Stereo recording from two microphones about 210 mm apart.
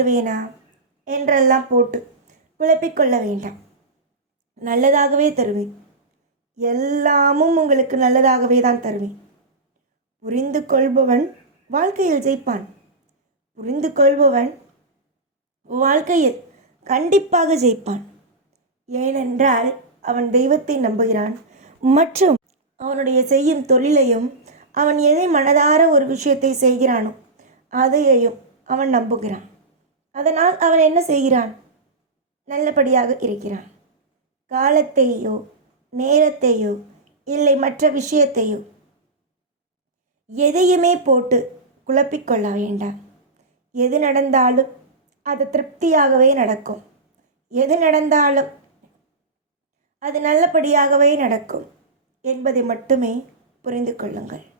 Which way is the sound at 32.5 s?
35° right (ahead or behind).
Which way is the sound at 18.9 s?
35° right (ahead or behind).